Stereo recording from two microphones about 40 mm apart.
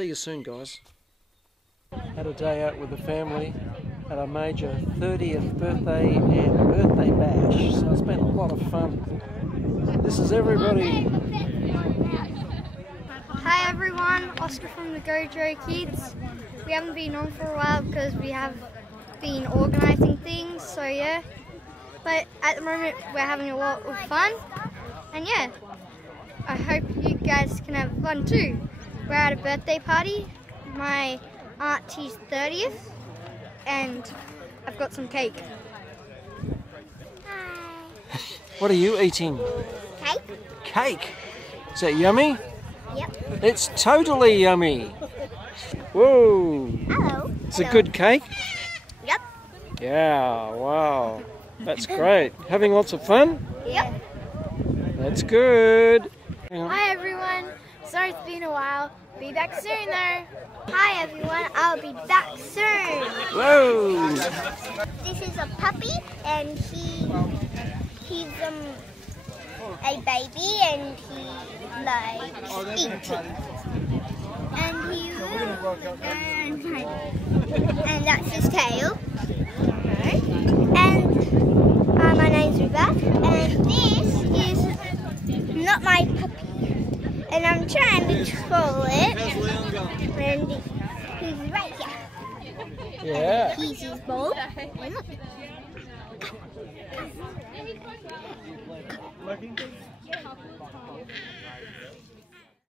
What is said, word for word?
See you soon, guys. Had a day out with the family, had a major thirtieth birthday and birthday bash, so it's been a lot of fun. This is everybody. Hi everyone, Oscar from the Gojo Kids. We haven't been on for a while because we have been organising things, so yeah. But at the moment we're having a lot of fun, and yeah, I hope you guys can have fun too. We're at a birthday party, my auntie's thirtieth, and I've got some cake. Hi. What are you eating? Cake. Cake? Is that yummy? Yep. It's totally yummy. Whoa. Hello. It's Hello. a good cake? Yep. Yeah, wow. That's great. Having lots of fun? Yep. That's good. Hi everyone. Sorry it's been a while. Be back soon though. Hi everyone, I'll be back soon. Whoa! This is a puppy and he he's um a baby and he likes eating. And he and, and that's his tail. And uh, my name's Rebecca and this is not my puppy. And I'm trying to control it, and he's right here. Yeah. And he's his bowl. Look.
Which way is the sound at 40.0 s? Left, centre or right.
Centre.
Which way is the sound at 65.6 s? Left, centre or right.
Left.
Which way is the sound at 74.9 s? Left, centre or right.
Left.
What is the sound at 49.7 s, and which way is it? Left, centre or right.
Speech, centre.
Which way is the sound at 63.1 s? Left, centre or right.
Centre.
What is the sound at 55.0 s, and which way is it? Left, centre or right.
Speech, centre.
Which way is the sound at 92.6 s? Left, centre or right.
Centre.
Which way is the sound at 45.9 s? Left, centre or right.
Centre.